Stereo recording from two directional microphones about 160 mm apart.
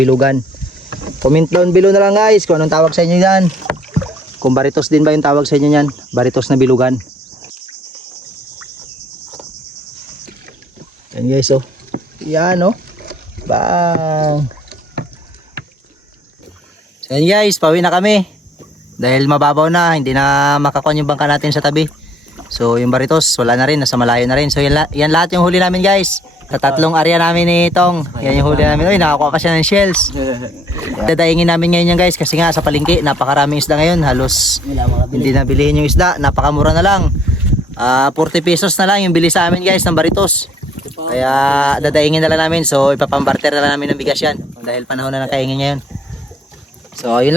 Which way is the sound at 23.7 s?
Centre (ahead or behind).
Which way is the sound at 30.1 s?
25° right (ahead or behind).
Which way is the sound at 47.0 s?
5° left (ahead or behind).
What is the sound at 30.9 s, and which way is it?
Speech, 5° left (ahead or behind).